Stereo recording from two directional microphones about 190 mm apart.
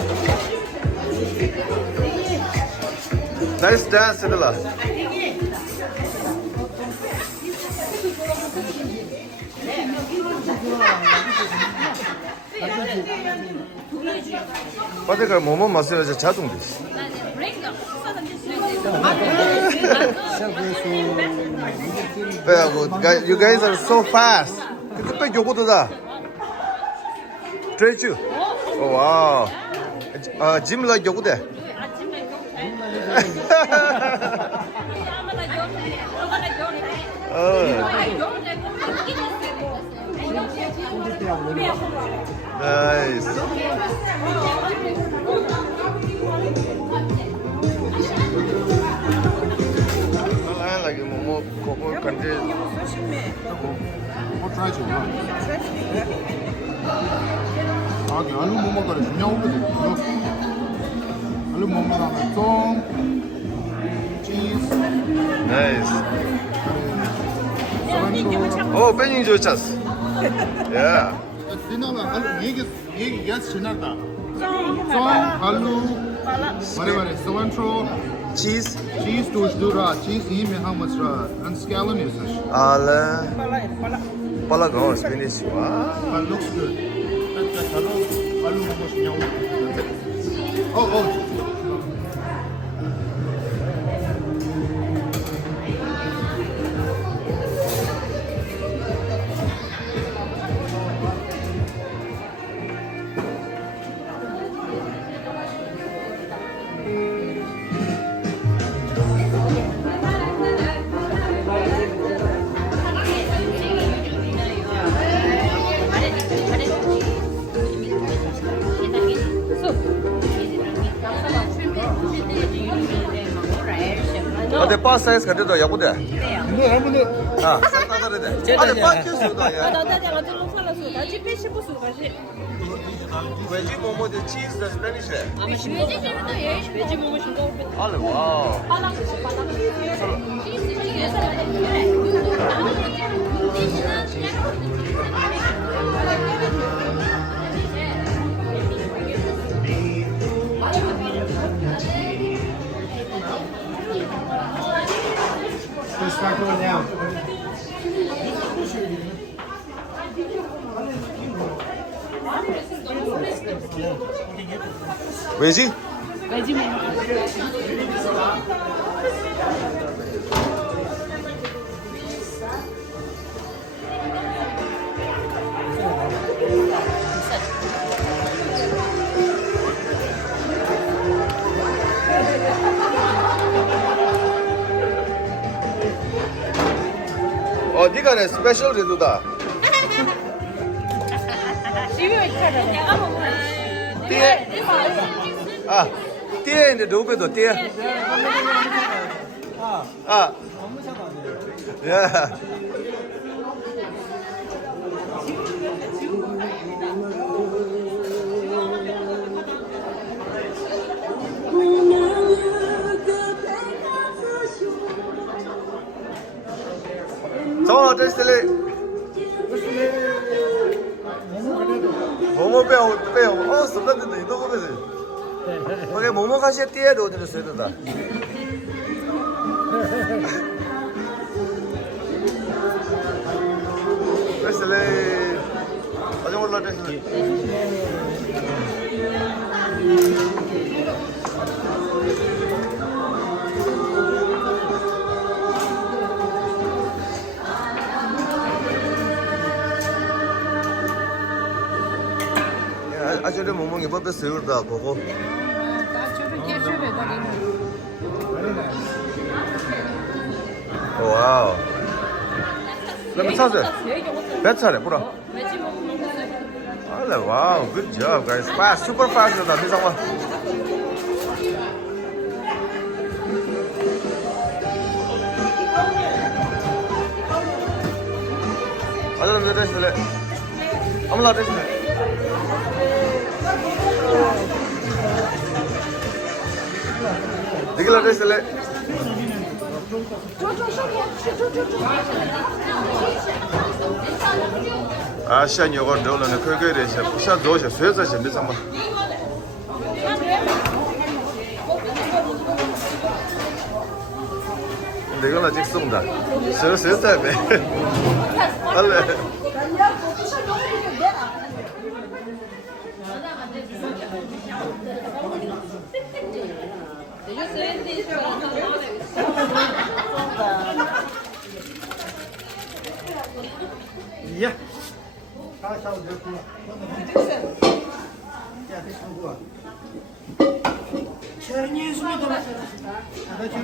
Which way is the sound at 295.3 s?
5° left (ahead or behind).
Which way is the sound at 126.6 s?
55° left (ahead or behind).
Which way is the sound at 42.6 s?
10° left (ahead or behind).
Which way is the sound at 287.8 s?
15° left (ahead or behind).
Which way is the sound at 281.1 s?
10° left (ahead or behind).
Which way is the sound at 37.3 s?
10° left (ahead or behind).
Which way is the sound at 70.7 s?
10° left (ahead or behind).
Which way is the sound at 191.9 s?
55° left (ahead or behind).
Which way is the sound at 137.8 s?
10° left (ahead or behind).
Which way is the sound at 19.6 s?
5° left (ahead or behind).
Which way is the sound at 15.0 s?
10° left (ahead or behind).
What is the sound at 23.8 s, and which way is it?
A man's voice, 10° left (ahead or behind).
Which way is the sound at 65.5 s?
5° left (ahead or behind).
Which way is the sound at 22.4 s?
20° left (ahead or behind).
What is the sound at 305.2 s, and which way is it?
Speech, 15° left (ahead or behind).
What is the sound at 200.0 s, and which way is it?
A man's voice, 10° left (ahead or behind).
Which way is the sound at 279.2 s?
10° left (ahead or behind).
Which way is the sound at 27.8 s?
10° left (ahead or behind).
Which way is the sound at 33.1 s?
15° left (ahead or behind).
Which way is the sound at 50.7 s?
10° left (ahead or behind).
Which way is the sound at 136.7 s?
35° right (ahead or behind).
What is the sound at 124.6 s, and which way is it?
Speech, 10° left (ahead or behind).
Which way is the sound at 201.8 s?
15° left (ahead or behind).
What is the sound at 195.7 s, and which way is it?
A man's voice, 5° left (ahead or behind).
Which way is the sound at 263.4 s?
10° left (ahead or behind).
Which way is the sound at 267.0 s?
10° left (ahead or behind).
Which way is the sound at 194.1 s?
10° left (ahead or behind).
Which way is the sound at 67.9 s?
Centre (ahead or behind).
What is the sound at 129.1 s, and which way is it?
Speech, 55° left (ahead or behind).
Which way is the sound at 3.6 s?
10° left (ahead or behind).